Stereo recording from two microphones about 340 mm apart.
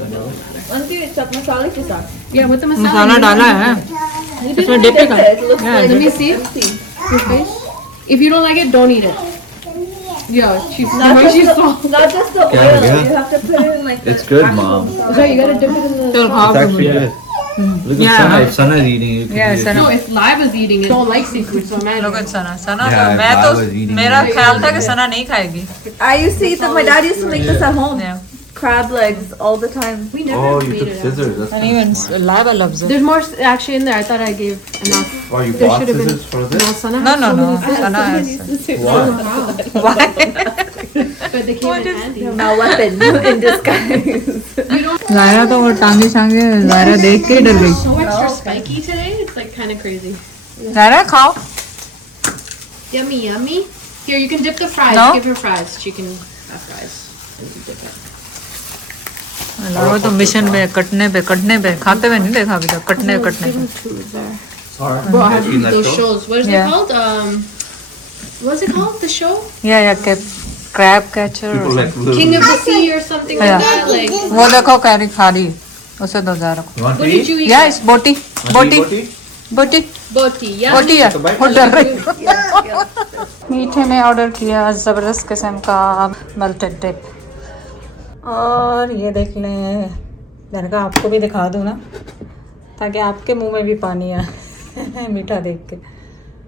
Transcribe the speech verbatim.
मसाला के साथ या वो तो मसाला, मसाला डाला है इसमें डिप कर। Let me see your fish. If you don't like it, don't eat it. Yeah, she's not just, she's the, not just the oil. Yeah, yeah. You have to put it in like. It's good, mom. So you gotta dip it in the. It's actually good. Mm. Look at yeah. Sana. If Sana is eating it. Yeah, Sana. No, if Live is eating it, don't like seafood. So man, look at Sana. Sana. Yeah, मैं तो मेरा ख्याल था कि Sana नहीं खाएगी. I used to eat them. My dad used to make this at home. Yeah. Crab legs all the time. We never oh, you took scissors. That's and even Lava loves it. There's more actually in there. I thought I gave enough. Oh, you there bought scissors been. For this? No, Sana no, no, no. Sana has. Why? Why? But they came in handy. Now weapon in disguise. Zaira तो वो टांगे टांगे Zaira देख के डर गई. So extra spiky today. It's like kind of crazy. Zaira खाओ. Yummy, yummy. Here, you can dip the fries. No? Give her fries. She can have fries. And you dip it. वो तो mission पे कटने पे कटने पे खाते हुए नहीं देखा अभी तक कटने कटने पे. Sorry. Bro, I have those shows. What is yeah. it called? Um, what is it called? The show? Yeah, yeah, crab catcher. Or like King of the Sea or something yeah. like that. Like. वो देखो carry खारी उसे दो ज़रा. What did you eat? Yeah, it's boti. Boti. Boti. Boti. Yeah. Boti है. वो डर रही. मीठे में ऑर्डर किया ज़बरदस्त किस्म का melted dip. और ये देख लें मैंने कहा आपको भी दिखा दूँ ना ताकि आपके मुंह में भी पानी आए मीठा देख के.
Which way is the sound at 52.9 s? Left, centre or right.
Right.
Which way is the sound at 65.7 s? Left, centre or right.
Right.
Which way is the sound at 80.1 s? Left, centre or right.
Centre.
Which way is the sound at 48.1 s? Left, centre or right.
Centre.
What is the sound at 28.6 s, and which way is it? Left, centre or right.
A woman's voice, centre.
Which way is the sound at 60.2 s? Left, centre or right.
Centre.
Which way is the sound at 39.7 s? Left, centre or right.
Centre.